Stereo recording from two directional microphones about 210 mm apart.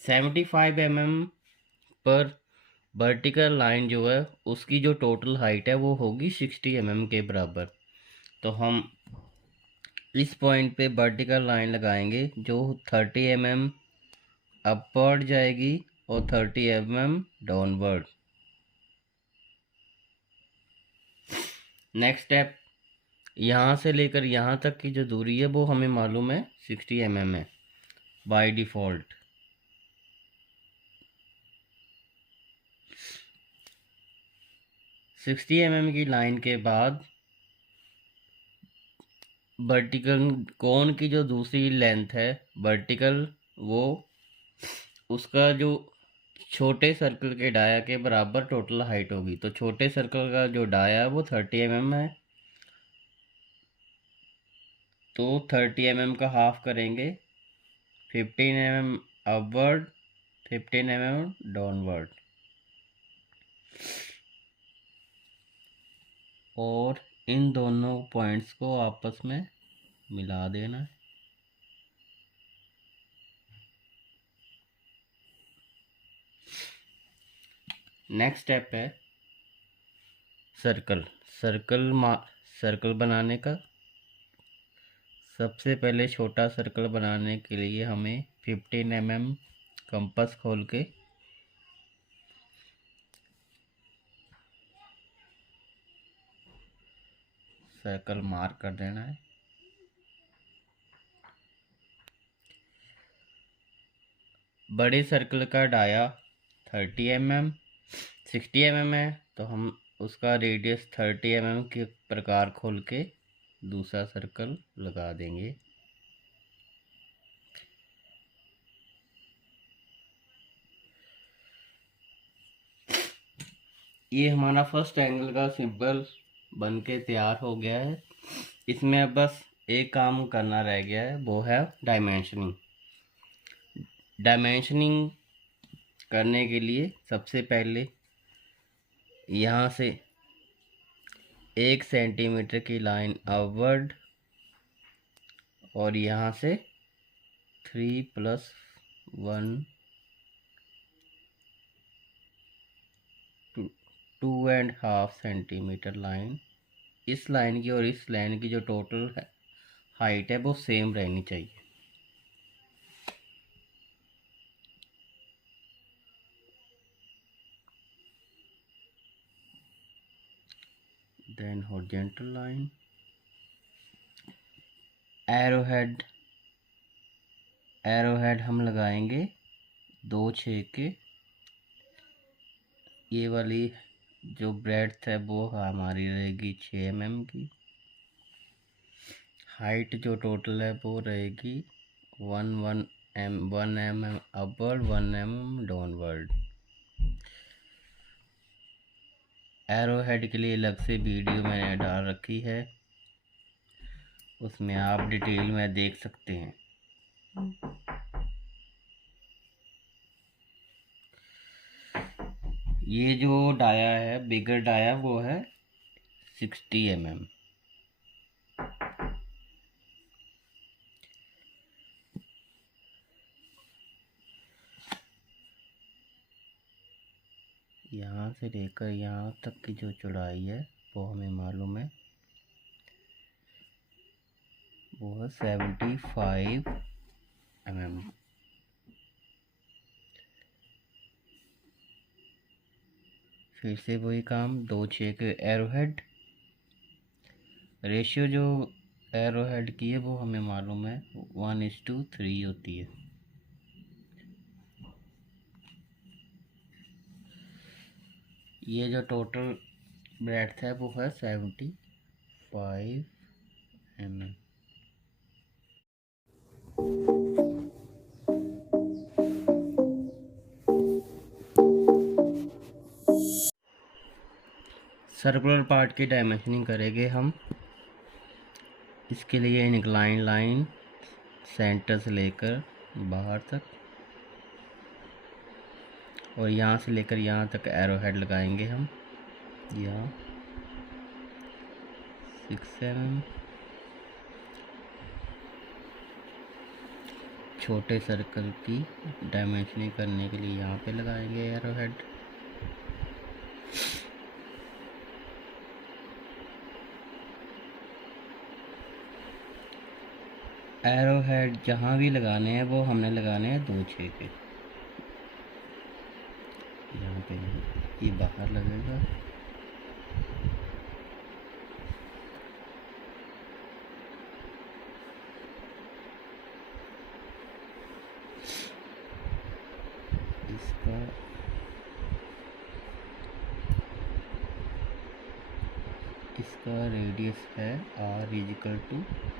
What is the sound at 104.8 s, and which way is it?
Speech, 45° right (ahead or behind).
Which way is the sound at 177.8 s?
50° right (ahead or behind).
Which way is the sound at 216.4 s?
55° right (ahead or behind).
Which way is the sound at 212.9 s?
55° right (ahead or behind).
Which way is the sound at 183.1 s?
55° right (ahead or behind).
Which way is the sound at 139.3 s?
50° right (ahead or behind).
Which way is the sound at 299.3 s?
50° right (ahead or behind).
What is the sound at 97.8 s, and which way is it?
Speech, 45° right (ahead or behind).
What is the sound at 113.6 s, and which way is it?
Speech, 45° right (ahead or behind).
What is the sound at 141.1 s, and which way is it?
Speech, 50° right (ahead or behind).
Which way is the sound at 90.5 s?
45° right (ahead or behind).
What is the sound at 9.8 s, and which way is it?
Speech, 45° right (ahead or behind).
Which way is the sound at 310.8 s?
50° right (ahead or behind).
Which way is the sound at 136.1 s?
40° right (ahead or behind).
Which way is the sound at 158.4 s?
45° right (ahead or behind).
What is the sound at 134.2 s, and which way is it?
Speech, 45° right (ahead or behind).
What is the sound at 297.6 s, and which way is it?
Speech, 55° right (ahead or behind).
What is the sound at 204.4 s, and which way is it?
Speech, 50° right (ahead or behind).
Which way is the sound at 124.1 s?
40° right (ahead or behind).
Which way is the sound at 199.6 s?
55° right (ahead or behind).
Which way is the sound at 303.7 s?
55° right (ahead or behind).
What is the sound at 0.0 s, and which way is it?
Speech, 35° right (ahead or behind).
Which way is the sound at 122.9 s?
40° right (ahead or behind).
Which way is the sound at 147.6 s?
45° right (ahead or behind).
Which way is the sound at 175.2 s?
55° right (ahead or behind).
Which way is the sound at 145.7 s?
45° right (ahead or behind).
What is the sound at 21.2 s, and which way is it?
Snort, 35° right (ahead or behind).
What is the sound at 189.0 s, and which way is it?
Speech, 45° right (ahead or behind).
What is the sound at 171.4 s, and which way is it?
Speech, 45° right (ahead or behind).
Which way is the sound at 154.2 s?
45° right (ahead or behind).